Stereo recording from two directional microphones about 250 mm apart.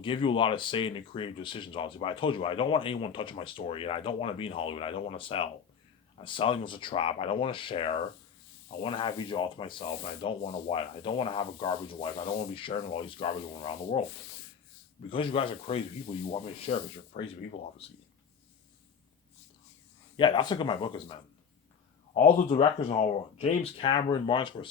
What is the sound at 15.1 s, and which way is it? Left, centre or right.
Speech, left.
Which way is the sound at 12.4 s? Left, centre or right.
Left.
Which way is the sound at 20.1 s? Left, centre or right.
Centre.